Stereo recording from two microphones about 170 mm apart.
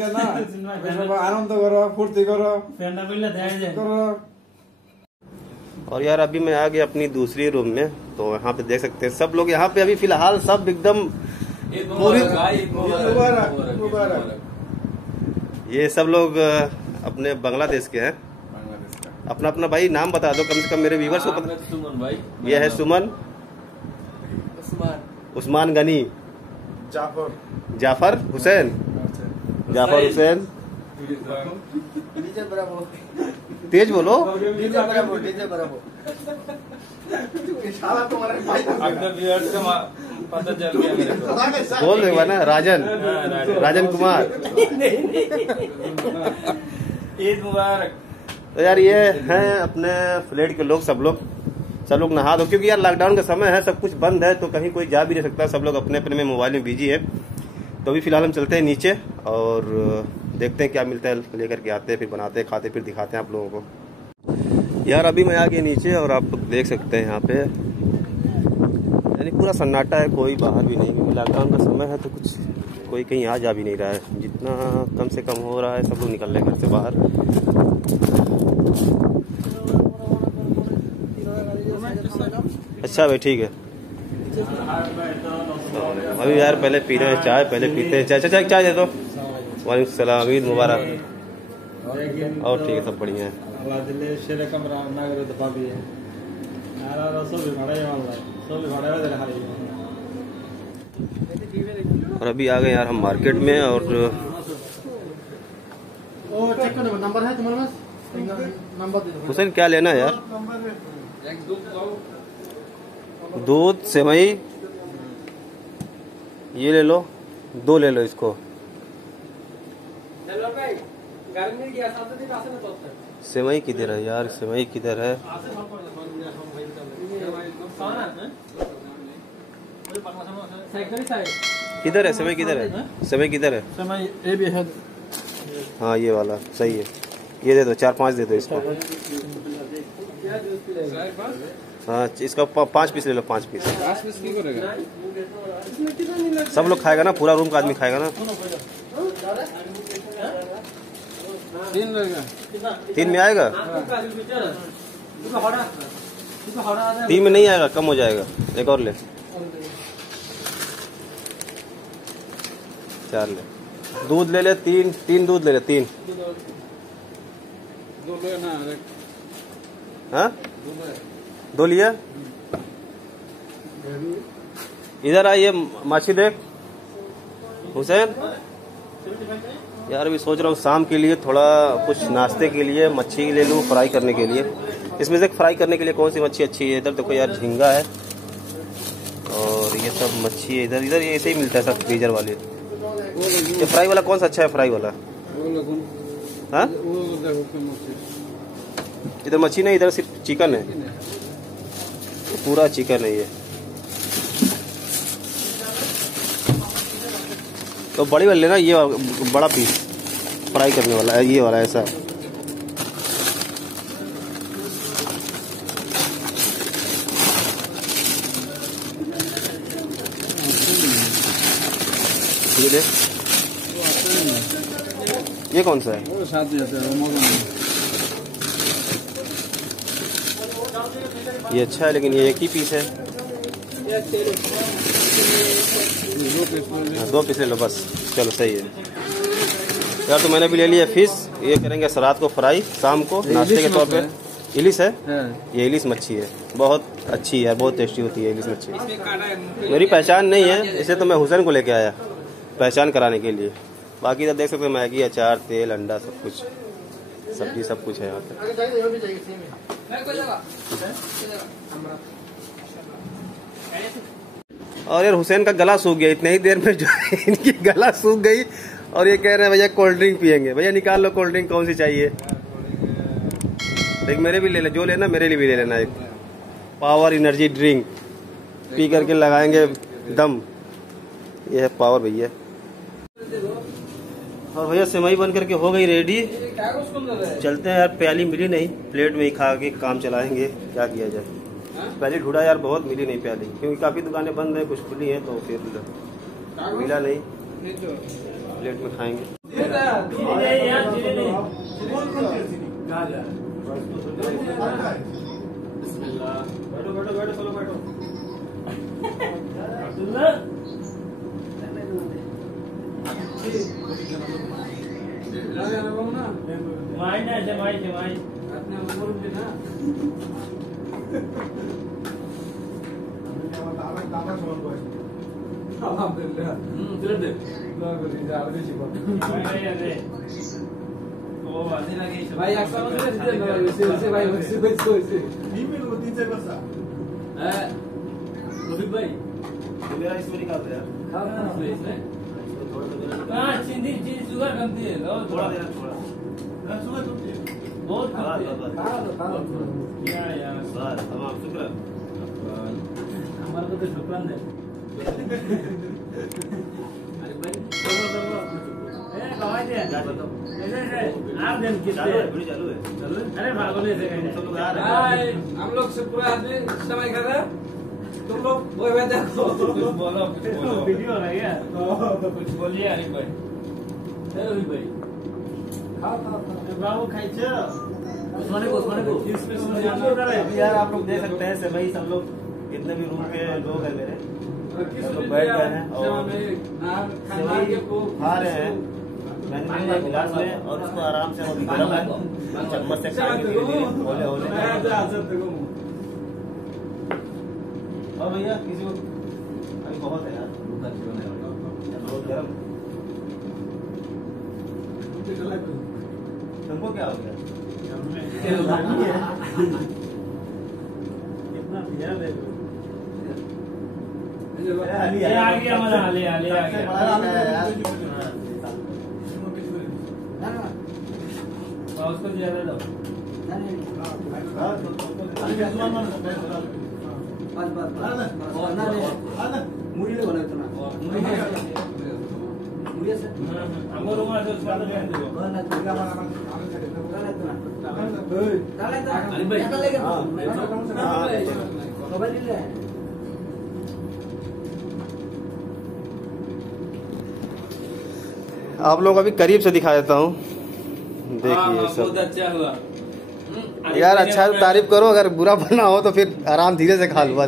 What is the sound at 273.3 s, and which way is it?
Church bell, centre (ahead or behind).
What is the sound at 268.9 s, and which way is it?
Speech, 10° left (ahead or behind).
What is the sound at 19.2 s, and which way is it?
Speech, centre (ahead or behind).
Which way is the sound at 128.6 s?
Centre (ahead or behind).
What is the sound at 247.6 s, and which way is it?
Speech, 5° left (ahead or behind).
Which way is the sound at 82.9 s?
Centre (ahead or behind).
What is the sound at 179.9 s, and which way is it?
A man's voice, 10° left (ahead or behind).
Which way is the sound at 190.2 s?
Centre (ahead or behind).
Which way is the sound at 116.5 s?
10° right (ahead or behind).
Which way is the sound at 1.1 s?
15° right (ahead or behind).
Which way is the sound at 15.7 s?
Centre (ahead or behind).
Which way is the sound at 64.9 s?
15° right (ahead or behind).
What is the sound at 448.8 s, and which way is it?
A man's voice, 5° left (ahead or behind).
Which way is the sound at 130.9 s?
Centre (ahead or behind).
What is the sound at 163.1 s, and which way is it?
A man's voice, centre (ahead or behind).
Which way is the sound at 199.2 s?
Centre (ahead or behind).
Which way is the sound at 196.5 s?
Centre (ahead or behind).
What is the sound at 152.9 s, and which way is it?
Speech, 5° right (ahead or behind).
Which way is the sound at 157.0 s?
Centre (ahead or behind).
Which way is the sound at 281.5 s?
5° left (ahead or behind).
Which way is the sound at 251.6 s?
Centre (ahead or behind).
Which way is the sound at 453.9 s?
Centre (ahead or behind).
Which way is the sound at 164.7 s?
20° left (ahead or behind).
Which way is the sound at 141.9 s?
Centre (ahead or behind).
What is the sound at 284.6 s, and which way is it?
A man's voice, centre (ahead or behind).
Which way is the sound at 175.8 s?
10° right (ahead or behind).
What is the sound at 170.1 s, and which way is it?
Speech, 10° right (ahead or behind).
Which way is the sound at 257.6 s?
5° left (ahead or behind).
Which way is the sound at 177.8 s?
Centre (ahead or behind).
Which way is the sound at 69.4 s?
15° right (ahead or behind).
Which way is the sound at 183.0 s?
Centre (ahead or behind).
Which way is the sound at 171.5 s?
15° right (ahead or behind).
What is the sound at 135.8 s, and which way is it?
Speech, 5° left (ahead or behind).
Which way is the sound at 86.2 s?
Centre (ahead or behind).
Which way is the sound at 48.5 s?
5° left (ahead or behind).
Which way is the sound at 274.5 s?
10° left (ahead or behind).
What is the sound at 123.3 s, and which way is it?
Speech, 10° left (ahead or behind).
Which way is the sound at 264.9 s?
Centre (ahead or behind).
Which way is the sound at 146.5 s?
Centre (ahead or behind).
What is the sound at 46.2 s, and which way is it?
Speech, centre (ahead or behind).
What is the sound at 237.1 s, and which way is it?
Speech, 5° left (ahead or behind).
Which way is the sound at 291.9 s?
5° left (ahead or behind).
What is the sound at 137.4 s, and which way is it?
Speech, centre (ahead or behind).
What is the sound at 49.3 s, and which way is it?
Speech, 15° right (ahead or behind).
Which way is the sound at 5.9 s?
Centre (ahead or behind).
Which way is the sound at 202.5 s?
Centre (ahead or behind).